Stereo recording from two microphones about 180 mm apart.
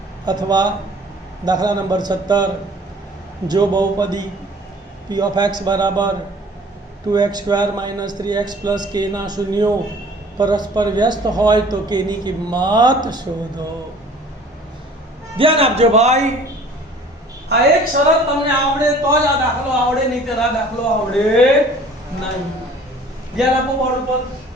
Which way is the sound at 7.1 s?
25° right (ahead or behind).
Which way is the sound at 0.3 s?
25° right (ahead or behind).